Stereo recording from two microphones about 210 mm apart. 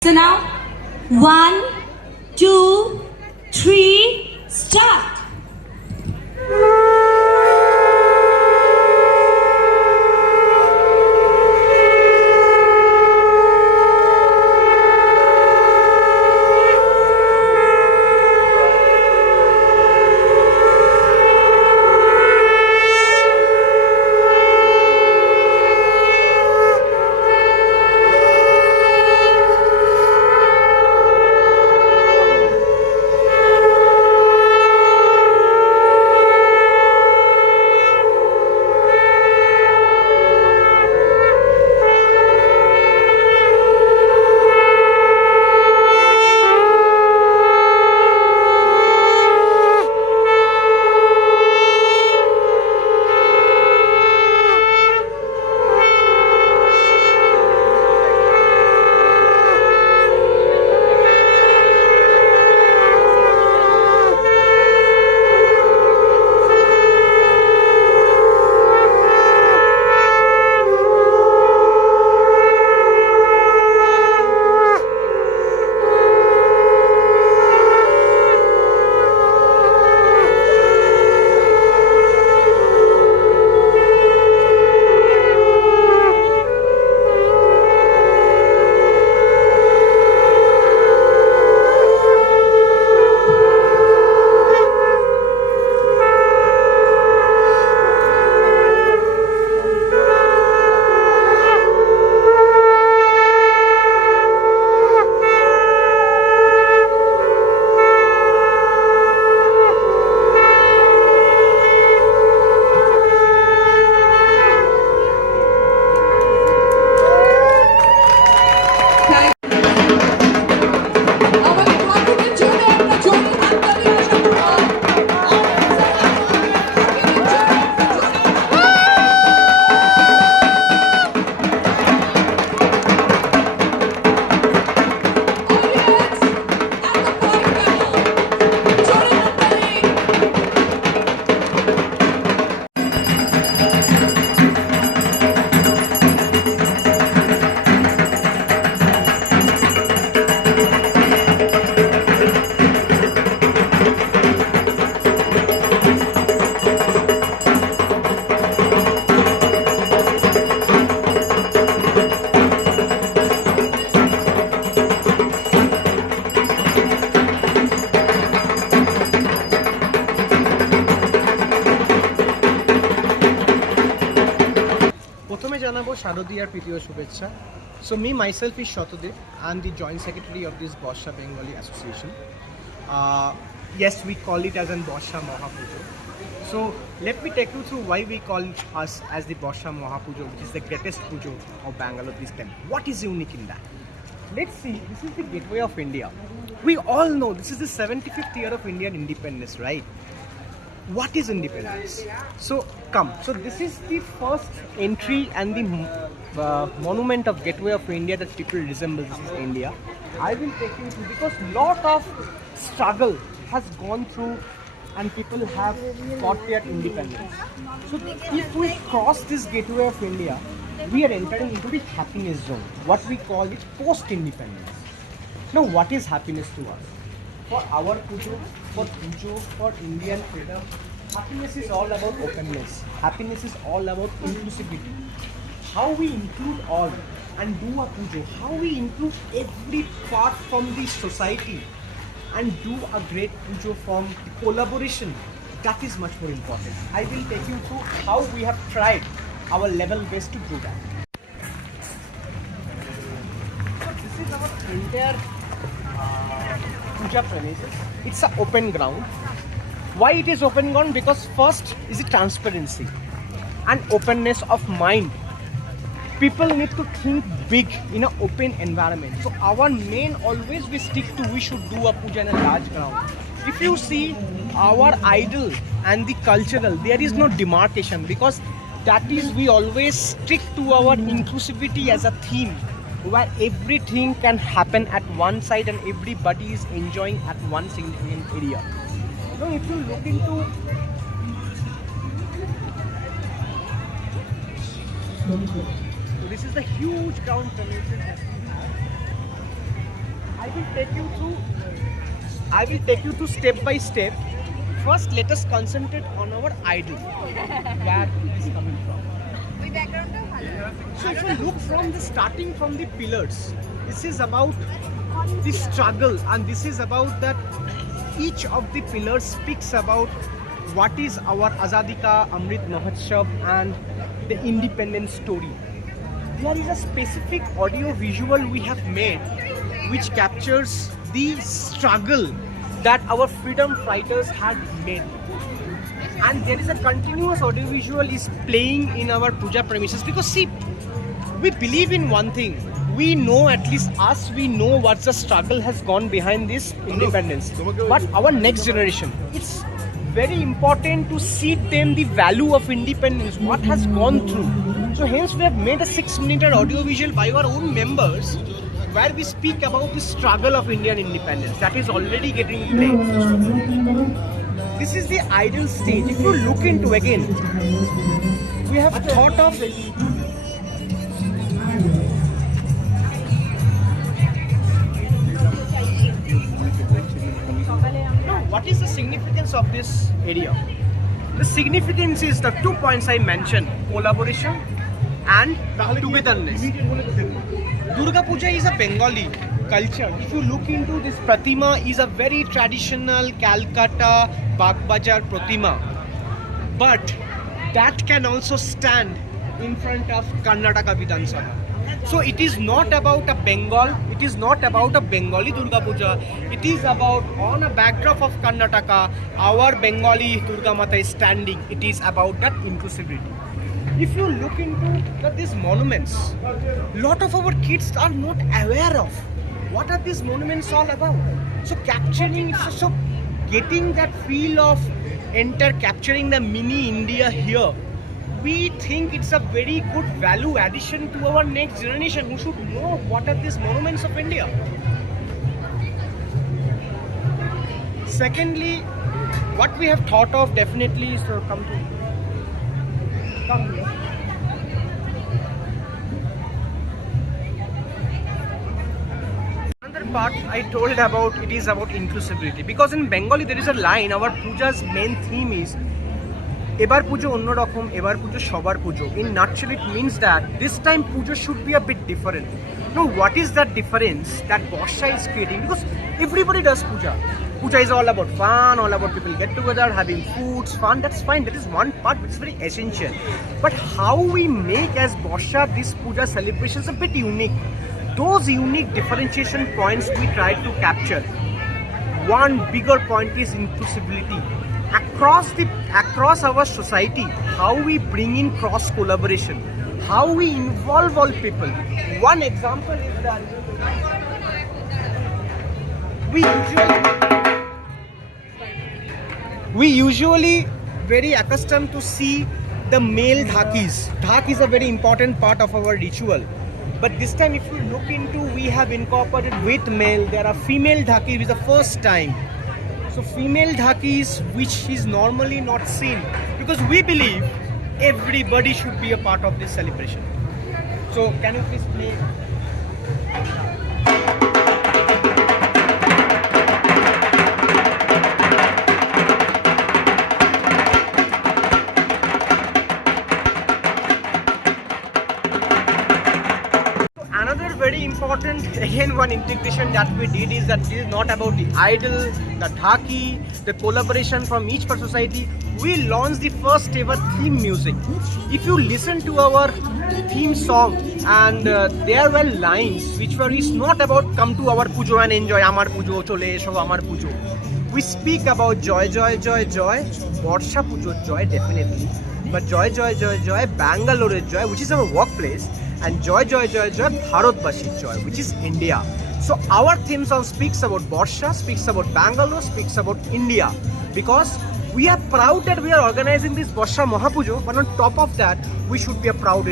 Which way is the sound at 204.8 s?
5° right (ahead or behind).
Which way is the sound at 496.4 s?
10° left (ahead or behind).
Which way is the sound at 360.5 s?
15° left (ahead or behind).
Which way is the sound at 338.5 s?
5° right (ahead or behind).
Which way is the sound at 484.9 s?
10° right (ahead or behind).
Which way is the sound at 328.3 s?
25° left (ahead or behind).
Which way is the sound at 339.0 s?
20° left (ahead or behind).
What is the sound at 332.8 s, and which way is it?
Speech, 5° left (ahead or behind).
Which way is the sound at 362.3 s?
5° right (ahead or behind).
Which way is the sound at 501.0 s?
45° right (ahead or behind).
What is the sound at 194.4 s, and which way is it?
Speech, 10° right (ahead or behind).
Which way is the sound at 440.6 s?
25° right (ahead or behind).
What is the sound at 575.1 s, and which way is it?
Speech, 20° right (ahead or behind).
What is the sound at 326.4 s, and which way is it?
Speech, 25° right (ahead or behind).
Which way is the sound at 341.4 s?
10° right (ahead or behind).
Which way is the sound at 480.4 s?
10° right (ahead or behind).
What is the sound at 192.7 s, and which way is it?
Speech, 10° right (ahead or behind).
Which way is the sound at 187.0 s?
10° right (ahead or behind).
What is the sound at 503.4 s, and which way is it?
Speech, 50° right (ahead or behind).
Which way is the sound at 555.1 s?
10° right (ahead or behind).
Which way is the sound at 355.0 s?
15° left (ahead or behind).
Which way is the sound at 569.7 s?
15° right (ahead or behind).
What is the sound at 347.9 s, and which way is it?
Speech, 20° left (ahead or behind).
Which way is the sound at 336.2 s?
20° right (ahead or behind).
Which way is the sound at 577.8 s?
25° right (ahead or behind).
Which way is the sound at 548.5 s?
20° right (ahead or behind).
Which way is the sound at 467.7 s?
15° right (ahead or behind).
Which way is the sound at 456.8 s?
15° right (ahead or behind).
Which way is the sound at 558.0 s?
20° right (ahead or behind).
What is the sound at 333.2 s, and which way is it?
Speech, 15° right (ahead or behind).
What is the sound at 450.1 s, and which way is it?
Speech, 5° left (ahead or behind).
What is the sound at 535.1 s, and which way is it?
Music, 20° left (ahead or behind).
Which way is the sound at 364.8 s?
40° right (ahead or behind).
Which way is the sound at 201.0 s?
15° right (ahead or behind).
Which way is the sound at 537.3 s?
5° right (ahead or behind).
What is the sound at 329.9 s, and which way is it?
Speech, 55° left (ahead or behind).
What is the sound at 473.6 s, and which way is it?
Speech, 15° right (ahead or behind).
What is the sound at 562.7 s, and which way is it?
Speech, 15° right (ahead or behind).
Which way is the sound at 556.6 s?
10° right (ahead or behind).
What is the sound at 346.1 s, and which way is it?
Speech, 5° left (ahead or behind).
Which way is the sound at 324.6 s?
15° left (ahead or behind).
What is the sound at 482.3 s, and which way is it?
Speech, 10° right (ahead or behind).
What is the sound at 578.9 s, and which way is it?
Speech, 15° right (ahead or behind).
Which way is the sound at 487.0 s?
15° right (ahead or behind).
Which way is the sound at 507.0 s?
30° right (ahead or behind).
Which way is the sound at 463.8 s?
10° right (ahead or behind).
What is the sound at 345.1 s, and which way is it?
Speech, 20° left (ahead or behind).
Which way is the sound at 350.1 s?
Centre (ahead or behind).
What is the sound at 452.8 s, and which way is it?
A man's voice, 10° right (ahead or behind).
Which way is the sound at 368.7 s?
50° right (ahead or behind).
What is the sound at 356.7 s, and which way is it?
A man's voice, 25° left (ahead or behind).